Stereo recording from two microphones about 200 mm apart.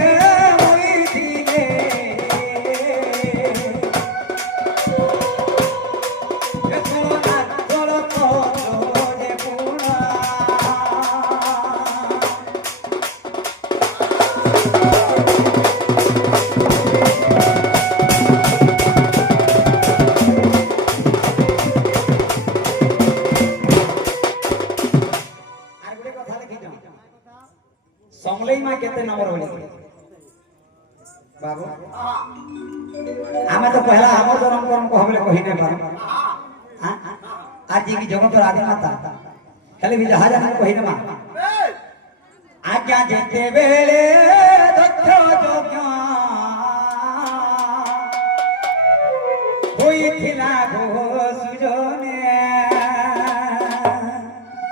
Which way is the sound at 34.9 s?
60° right (ahead or behind).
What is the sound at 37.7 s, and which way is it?
A man's voice, 60° right (ahead or behind).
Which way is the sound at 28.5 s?
60° right (ahead or behind).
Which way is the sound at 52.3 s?
60° right (ahead or behind).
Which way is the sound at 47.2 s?
25° left (ahead or behind).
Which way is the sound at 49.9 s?
60° right (ahead or behind).